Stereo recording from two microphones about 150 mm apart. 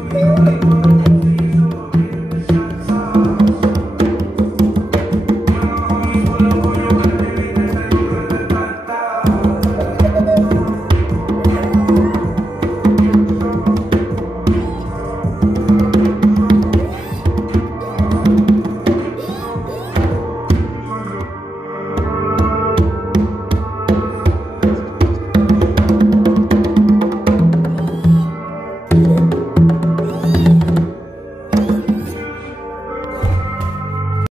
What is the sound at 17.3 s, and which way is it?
Music, 25° right (ahead or behind).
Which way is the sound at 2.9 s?
35° right (ahead or behind).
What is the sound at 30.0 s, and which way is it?
Music, centre (ahead or behind).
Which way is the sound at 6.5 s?
30° right (ahead or behind).